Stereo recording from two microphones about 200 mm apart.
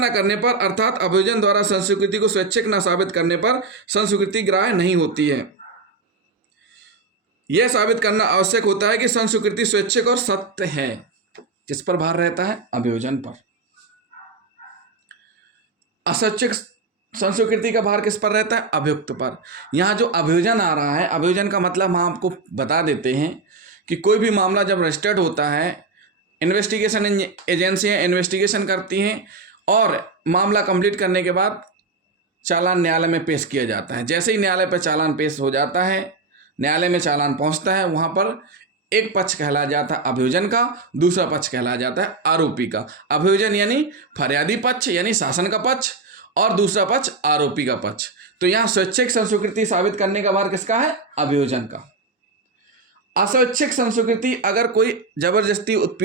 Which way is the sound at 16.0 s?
55° right (ahead or behind).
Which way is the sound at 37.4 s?
40° right (ahead or behind).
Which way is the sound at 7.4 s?
55° right (ahead or behind).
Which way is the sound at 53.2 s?
45° right (ahead or behind).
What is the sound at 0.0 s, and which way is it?
Speech, 60° right (ahead or behind).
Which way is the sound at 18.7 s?
50° right (ahead or behind).